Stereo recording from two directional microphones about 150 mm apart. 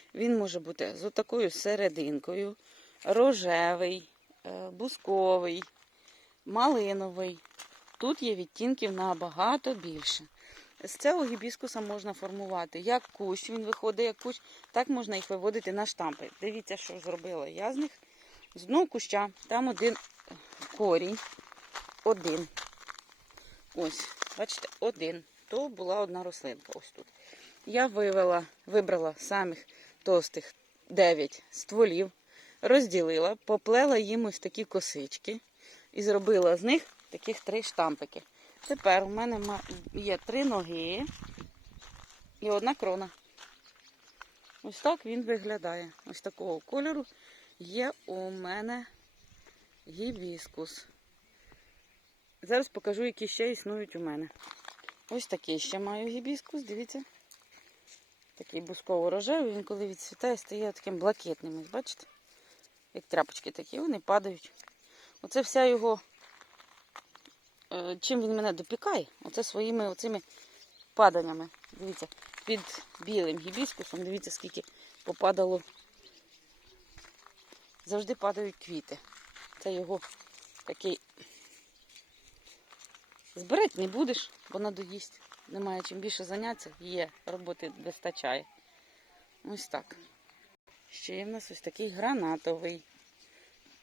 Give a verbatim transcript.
Він може бути з отакою серединкою, рожевий, бусковий, малиновий. Тут є відтінків набагато більше. З цього гібіскуса можна формувати як кущ, він виходить як кущ, так можна їх виводити на штампи. Дивіться, що зробила я з них. З одного куща, там один корінь, один. Ось, бачите, один. То була одна рослинка ось тут. Я вивела, вибрала самих товстих дев'ять стволів, розділила, поплела їм ось такі косички і зробила з них таких три штампики. Тепер у мене є три ноги і одна крона. Ось так він виглядає. Ось такого кольору є у мене гібіскус. Зараз покажу, які ще існують у мене. Ось такий ще маю гібіскус, дивіться. Такий бусково-рожевий, він коли відцвітає, стає таким блакитним. Бачите? Як тряпочки такі, вони падають. Оце вся його, чим він мене допікає, оце своїми оцими паданнями. Дивіться, під білим гібіскусом, дивіться, скільки попадало. Завжди падають квіти. Це його такий... Збирати не будеш, бо надоїсть. Немає чим більше зайнятися, є, роботи вистачає. Ось так. Ще є в нас ось такий гранатовий.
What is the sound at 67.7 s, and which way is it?
Speech, centre (ahead or behind).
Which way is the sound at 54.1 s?
10° left (ahead or behind).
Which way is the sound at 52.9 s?
Centre (ahead or behind).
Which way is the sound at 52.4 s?
15° left (ahead or behind).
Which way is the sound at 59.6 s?
Centre (ahead or behind).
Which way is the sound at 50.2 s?
30° right (ahead or behind).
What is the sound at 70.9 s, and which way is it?
Speech, 10° right (ahead or behind).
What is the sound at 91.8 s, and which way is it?
Speech, 30° right (ahead or behind).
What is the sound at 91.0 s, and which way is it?
Speech, 5° right (ahead or behind).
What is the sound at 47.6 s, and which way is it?
Speech, 25° right (ahead or behind).